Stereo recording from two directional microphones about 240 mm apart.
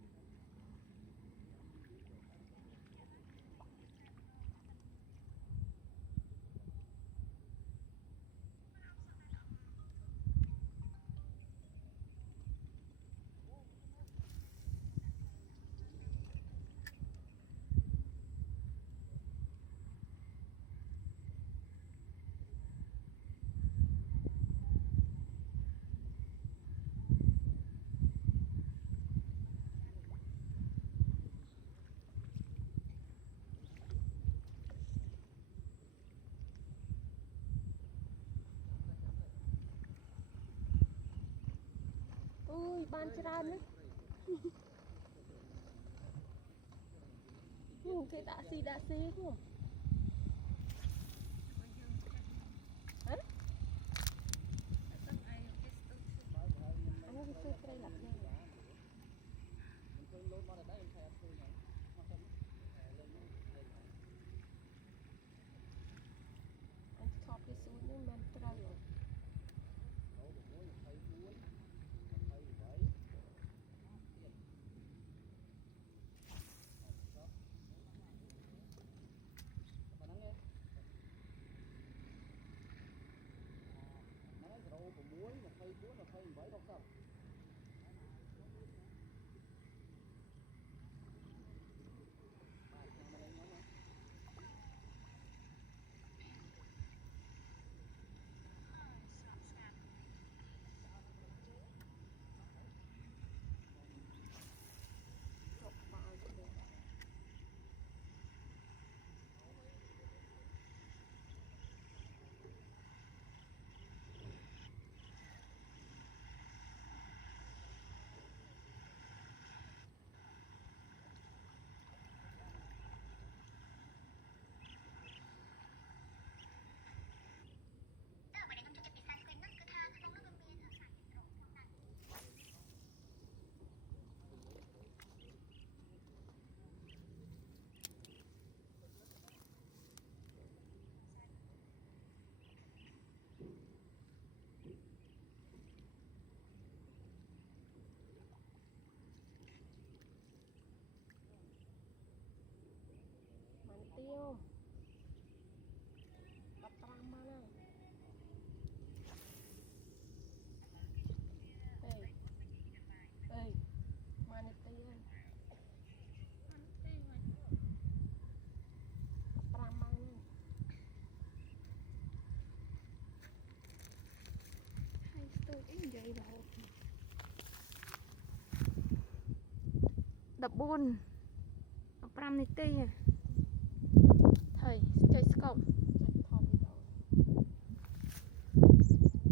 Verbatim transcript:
Ui, ban tràn đấy. Ừ, cái đã xì đã xí không? Hả? Anh cái cây lạc này. Anh chọc cái xuống nhưng mà tràn rồi. Muối mà thay muối mà thay mấy đâu sao? Tiêu bắt ram mana hey hey mana tiêu bắt ram mana hay tôi ý vậy đâu đập buồn bắt ram này tiêu thầy chơi scom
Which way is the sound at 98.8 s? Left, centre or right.
Left.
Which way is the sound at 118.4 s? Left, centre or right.
Left.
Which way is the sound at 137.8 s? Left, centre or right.
Centre.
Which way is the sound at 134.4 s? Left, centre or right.
Right.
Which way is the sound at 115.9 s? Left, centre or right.
Left.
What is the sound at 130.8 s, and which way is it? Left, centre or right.
Duck, left.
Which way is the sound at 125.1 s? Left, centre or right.
Left.